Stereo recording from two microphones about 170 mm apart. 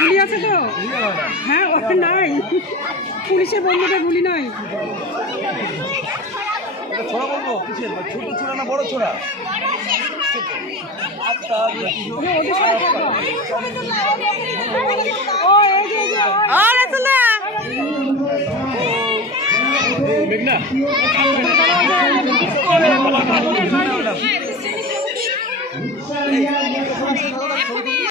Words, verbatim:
গুলি আছে তো? হ্যাঁ নাই, পুলিশের বন্ধুটা গুলি নাই। ছোড়া বলবো কিসের? ছোট ছোড়া না বড় ছোড়া? মেঘনা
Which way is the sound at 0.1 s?
55° left (ahead or behind).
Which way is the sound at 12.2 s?
40° left (ahead or behind).